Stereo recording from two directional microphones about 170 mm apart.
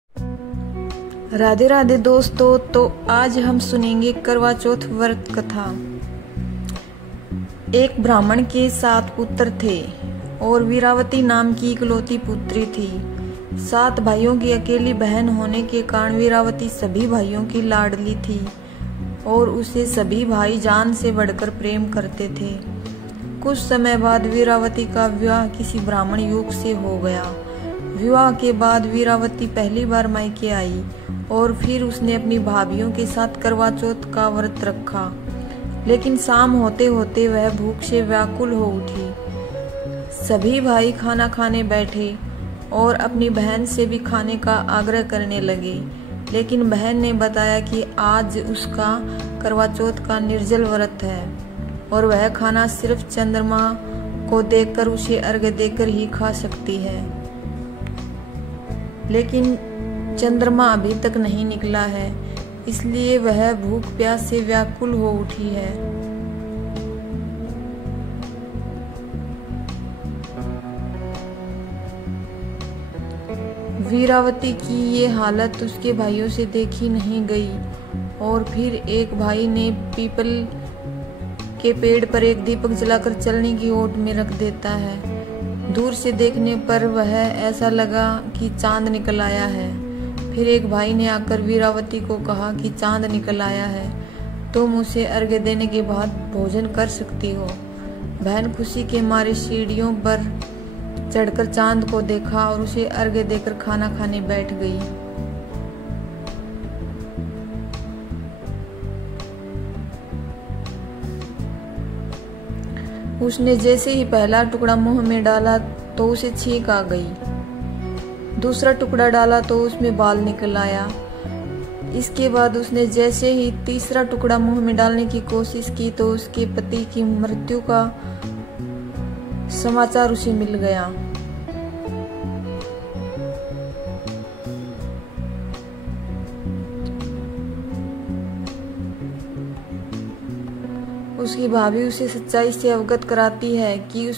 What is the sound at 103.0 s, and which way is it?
A woman's voice, 30° right (ahead or behind).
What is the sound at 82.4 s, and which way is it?
Speech, 30° right (ahead or behind).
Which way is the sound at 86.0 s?
30° right (ahead or behind).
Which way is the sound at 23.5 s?
30° right (ahead or behind).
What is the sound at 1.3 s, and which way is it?
Speech, 45° right (ahead or behind).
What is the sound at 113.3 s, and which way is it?
A woman's voice, 25° right (ahead or behind).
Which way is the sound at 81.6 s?
30° right (ahead or behind).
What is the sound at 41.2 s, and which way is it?
Speech, 30° right (ahead or behind).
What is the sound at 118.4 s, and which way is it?
A woman's voice, 25° right (ahead or behind).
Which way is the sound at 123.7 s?
25° right (ahead or behind).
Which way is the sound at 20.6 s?
35° right (ahead or behind).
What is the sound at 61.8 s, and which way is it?
Speech, 30° right (ahead or behind).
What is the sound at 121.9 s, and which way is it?
A woman's voice, 25° right (ahead or behind).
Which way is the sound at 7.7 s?
35° right (ahead or behind).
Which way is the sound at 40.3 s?
35° right (ahead or behind).